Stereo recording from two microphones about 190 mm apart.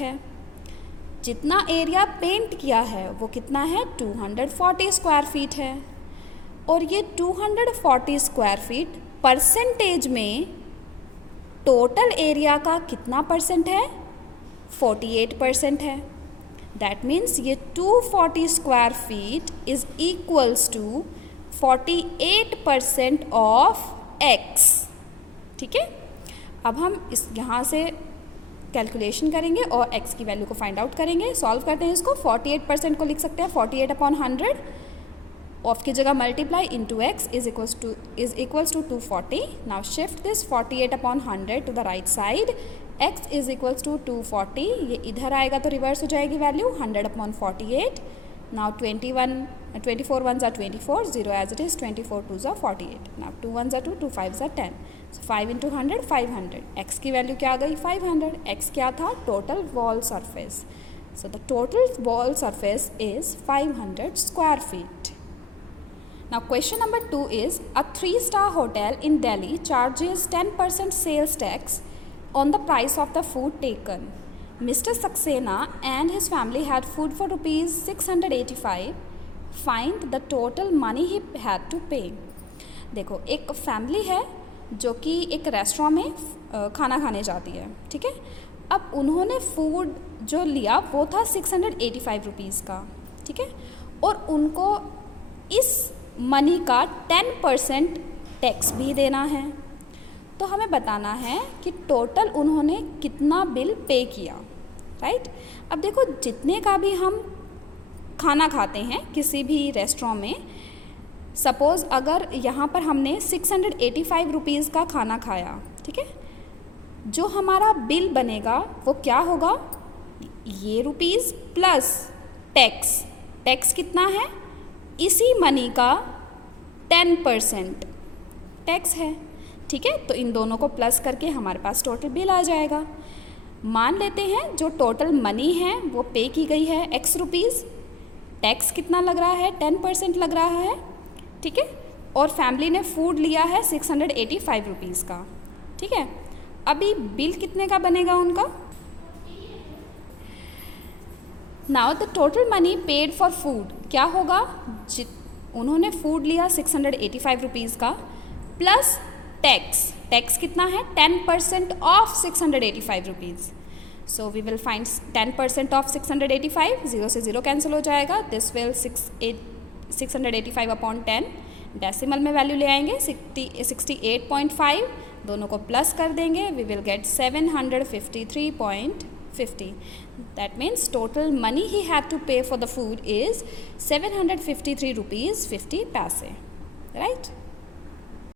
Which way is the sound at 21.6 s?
30° left (ahead or behind).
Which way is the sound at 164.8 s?
30° left (ahead or behind).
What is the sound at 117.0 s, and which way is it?
A woman's voice, 25° left (ahead or behind).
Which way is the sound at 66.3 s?
30° left (ahead or behind).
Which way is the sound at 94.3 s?
25° left (ahead or behind).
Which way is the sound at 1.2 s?
30° left (ahead or behind).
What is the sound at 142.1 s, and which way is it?
A woman's voice, 30° left (ahead or behind).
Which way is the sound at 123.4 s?
30° left (ahead or behind).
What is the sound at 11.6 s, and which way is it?
A woman's voice, 30° left (ahead or behind).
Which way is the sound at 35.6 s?
30° left (ahead or behind).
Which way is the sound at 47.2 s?
30° left (ahead or behind).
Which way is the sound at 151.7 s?
30° left (ahead or behind).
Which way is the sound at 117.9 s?
30° left (ahead or behind).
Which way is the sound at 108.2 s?
30° left (ahead or behind).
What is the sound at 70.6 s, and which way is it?
A woman's voice, 25° left (ahead or behind).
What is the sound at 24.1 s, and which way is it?
Speech, 30° left (ahead or behind).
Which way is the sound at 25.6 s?
30° left (ahead or behind).